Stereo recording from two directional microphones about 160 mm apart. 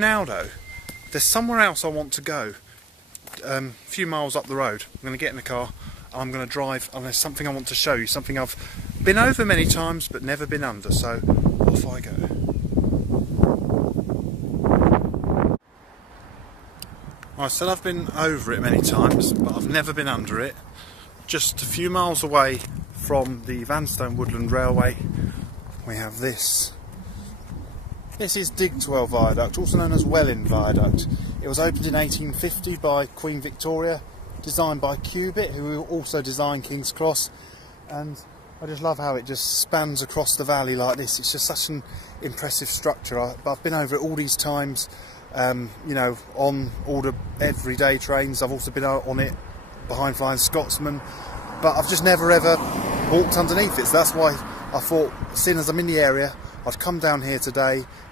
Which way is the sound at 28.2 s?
30° left (ahead or behind).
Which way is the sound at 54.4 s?
Centre (ahead or behind).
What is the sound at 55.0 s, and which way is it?
Speech, centre (ahead or behind).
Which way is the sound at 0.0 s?
Centre (ahead or behind).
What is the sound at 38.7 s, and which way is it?
Speech, 20° left (ahead or behind).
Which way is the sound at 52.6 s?
45° left (ahead or behind).